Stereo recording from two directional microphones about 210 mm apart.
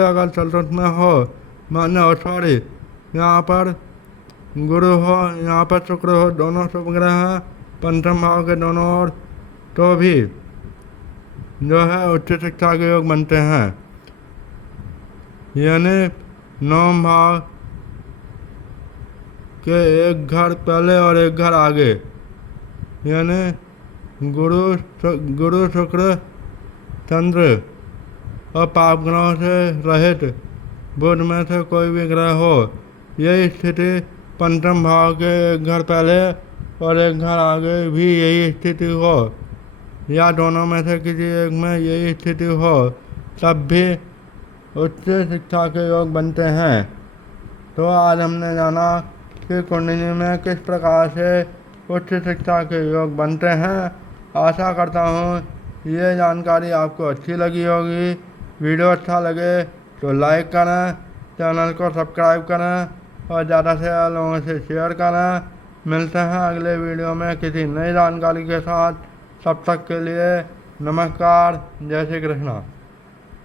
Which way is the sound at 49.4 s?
15° left (ahead or behind).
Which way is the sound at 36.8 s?
25° left (ahead or behind).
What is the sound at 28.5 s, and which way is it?
Mantra, 45° left (ahead or behind).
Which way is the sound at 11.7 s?
55° left (ahead or behind).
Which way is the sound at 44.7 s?
25° left (ahead or behind).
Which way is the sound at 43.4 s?
35° left (ahead or behind).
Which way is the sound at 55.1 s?
Centre (ahead or behind).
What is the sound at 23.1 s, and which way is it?
Mantra, 45° left (ahead or behind).